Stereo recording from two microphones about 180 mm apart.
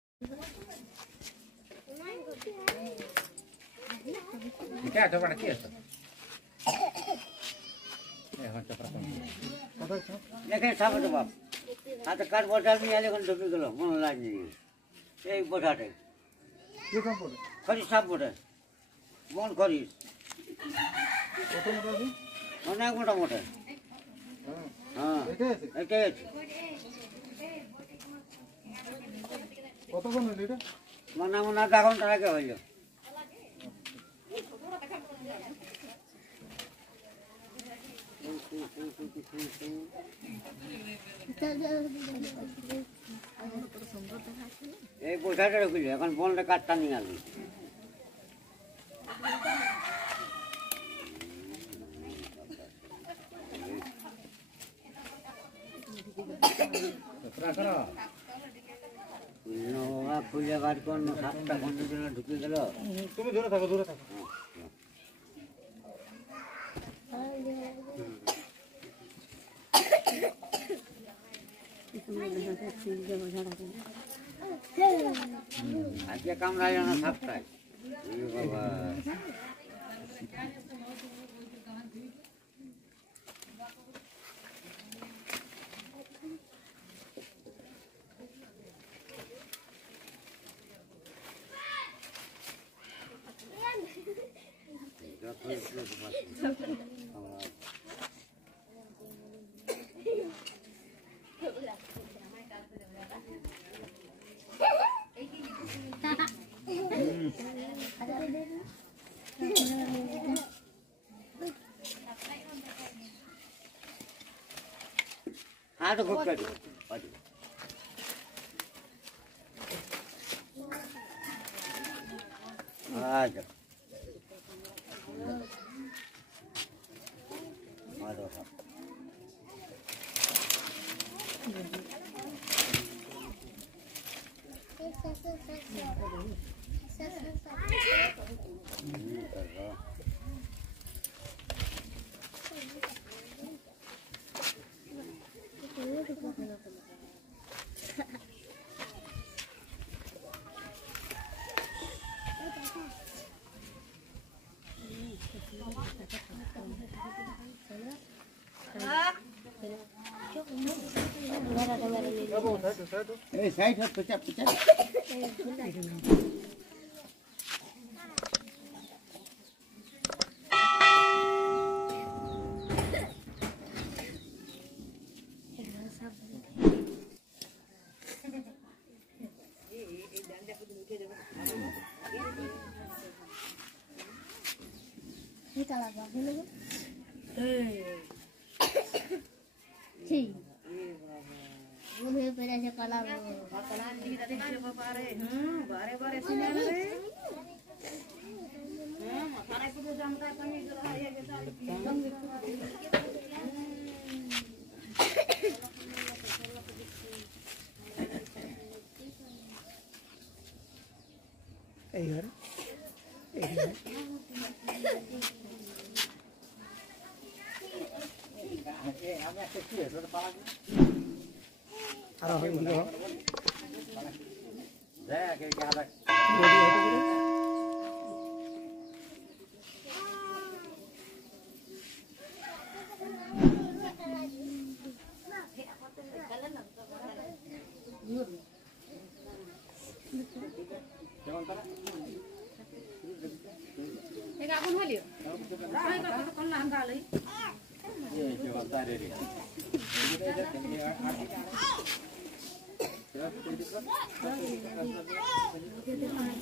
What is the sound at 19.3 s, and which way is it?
Speech, 5° left (ahead or behind).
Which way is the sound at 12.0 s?
15° right (ahead or behind).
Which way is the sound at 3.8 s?
10° left (ahead or behind).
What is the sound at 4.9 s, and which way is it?
Speech, 55° left (ahead or behind).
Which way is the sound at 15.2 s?
10° right (ahead or behind).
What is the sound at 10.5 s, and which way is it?
A man's voice, 10° right (ahead or behind).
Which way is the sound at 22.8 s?
5° left (ahead or behind).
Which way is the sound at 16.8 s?
5° right (ahead or behind).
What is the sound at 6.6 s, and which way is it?
Cough, 30° left (ahead or behind).